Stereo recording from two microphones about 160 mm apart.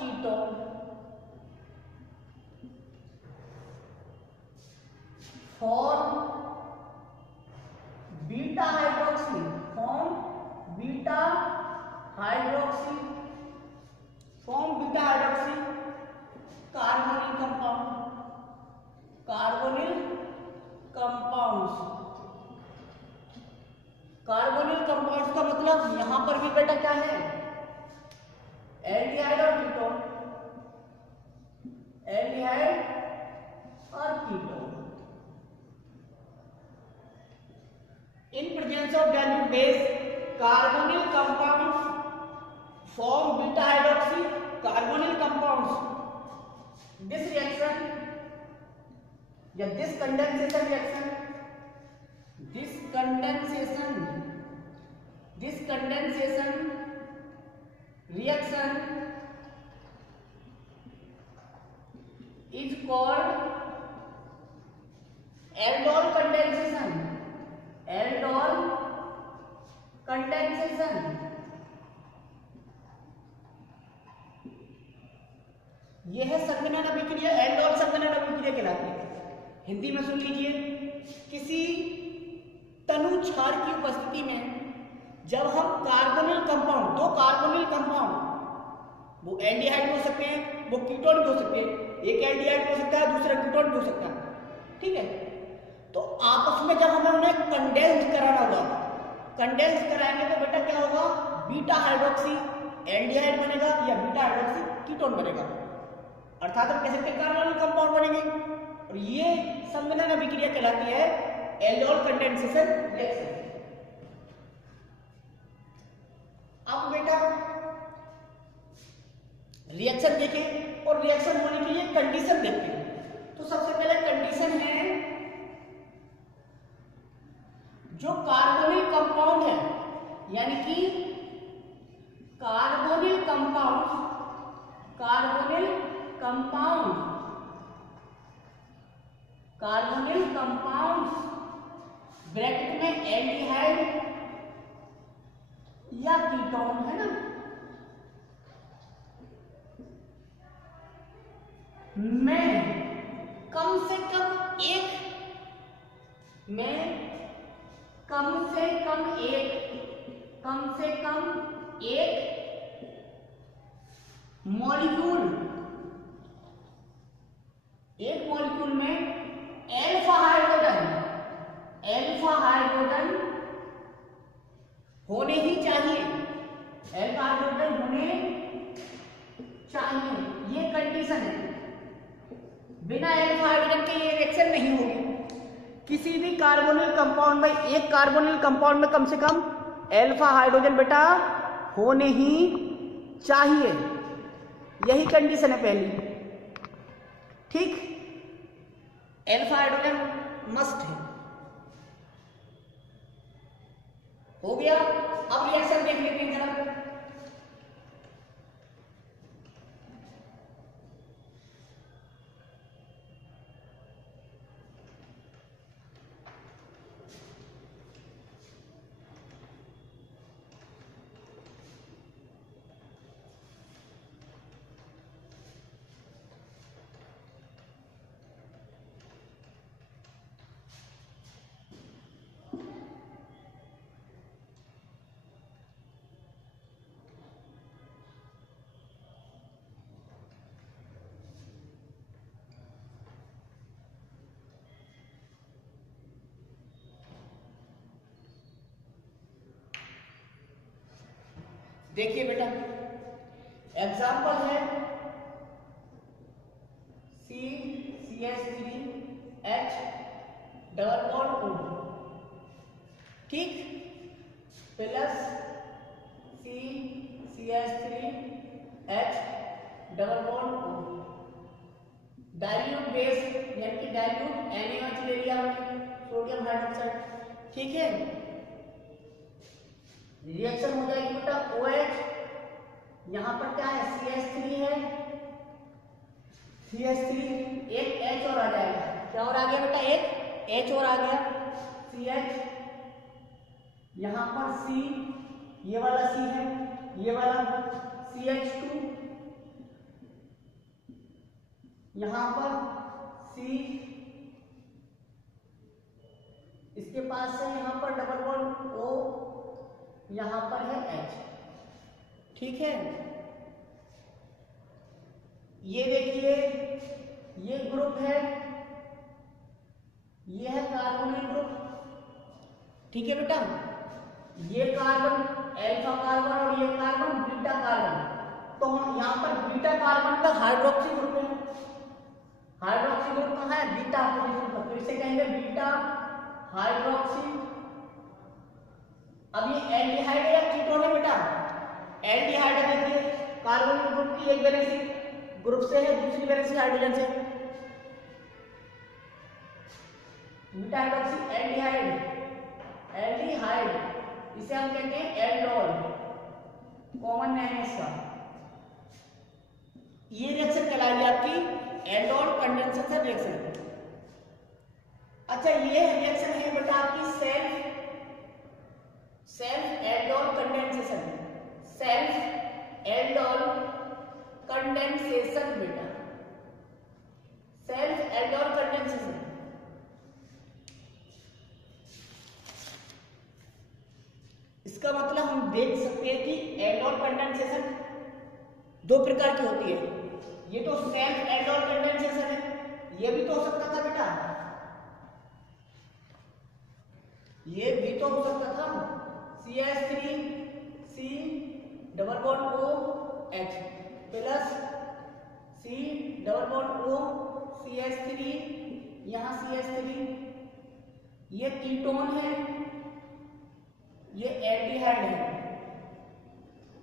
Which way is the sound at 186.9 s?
15° right (ahead or behind).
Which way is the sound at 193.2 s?
10° right (ahead or behind).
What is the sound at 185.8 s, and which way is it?
A woman's voice, 90° right.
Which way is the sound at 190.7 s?
5° right (ahead or behind).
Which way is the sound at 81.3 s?
45° right (ahead or behind).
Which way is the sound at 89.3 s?
45° right (ahead or behind).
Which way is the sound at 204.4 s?
55° right (ahead or behind).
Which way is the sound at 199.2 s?
90° right.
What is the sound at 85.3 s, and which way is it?
A woman's voice, 50° right (ahead or behind).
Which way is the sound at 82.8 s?
40° right (ahead or behind).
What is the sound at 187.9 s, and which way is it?
Speech, centre (ahead or behind).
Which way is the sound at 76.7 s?
55° right (ahead or behind).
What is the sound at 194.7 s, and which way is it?
A woman's voice, 10° right (ahead or behind).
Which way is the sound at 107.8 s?
55° right (ahead or behind).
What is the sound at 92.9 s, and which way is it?
A woman's voice, 50° right (ahead or behind).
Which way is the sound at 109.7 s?
35° right (ahead or behind).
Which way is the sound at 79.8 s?
75° right (ahead or behind).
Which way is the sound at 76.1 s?
30° right (ahead or behind).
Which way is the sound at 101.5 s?
40° right (ahead or behind).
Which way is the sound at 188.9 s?
25° right (ahead or behind).